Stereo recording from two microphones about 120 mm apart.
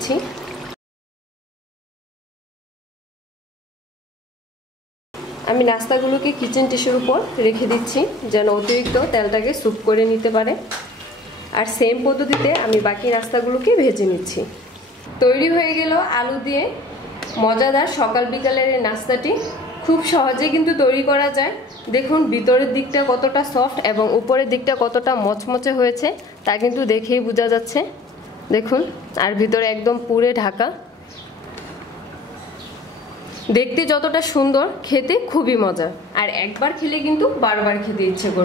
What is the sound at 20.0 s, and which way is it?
A woman's voice, 35° left (ahead or behind).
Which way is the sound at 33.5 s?
35° left (ahead or behind).